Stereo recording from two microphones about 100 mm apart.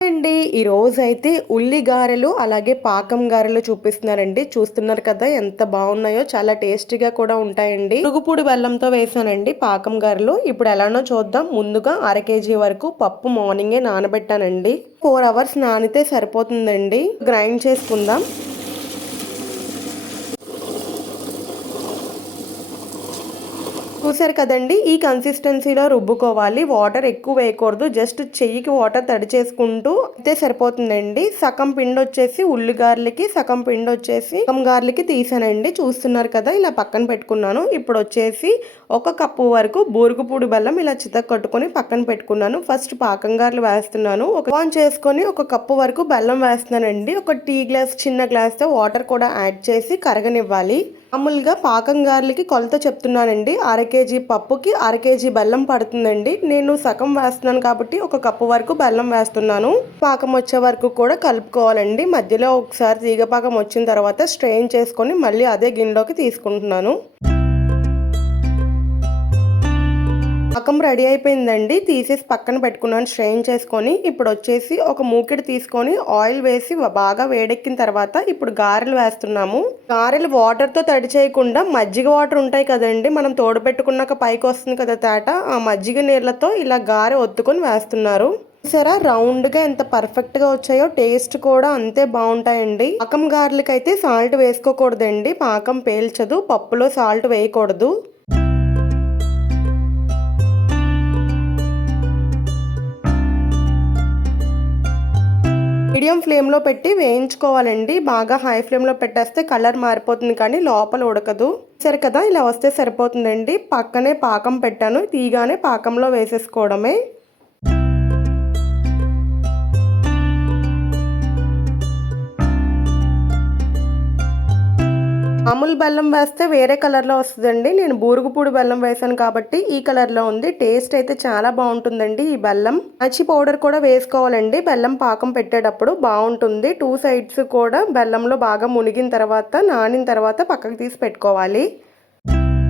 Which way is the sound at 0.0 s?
45° left (ahead or behind).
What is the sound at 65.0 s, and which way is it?
Speech, 15° left (ahead or behind).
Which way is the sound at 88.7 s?
40° left (ahead or behind).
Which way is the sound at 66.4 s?
15° left (ahead or behind).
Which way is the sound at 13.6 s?
40° left (ahead or behind).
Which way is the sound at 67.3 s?
Centre (ahead or behind).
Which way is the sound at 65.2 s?
35° left (ahead or behind).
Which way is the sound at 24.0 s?
35° left (ahead or behind).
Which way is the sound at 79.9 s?
35° left (ahead or behind).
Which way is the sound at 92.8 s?
30° left (ahead or behind).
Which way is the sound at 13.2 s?
20° left (ahead or behind).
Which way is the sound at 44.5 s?
30° left (ahead or behind).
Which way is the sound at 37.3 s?
15° left (ahead or behind).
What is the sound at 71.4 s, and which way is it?
A woman's voice, 25° left (ahead or behind).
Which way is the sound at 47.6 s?
30° left (ahead or behind).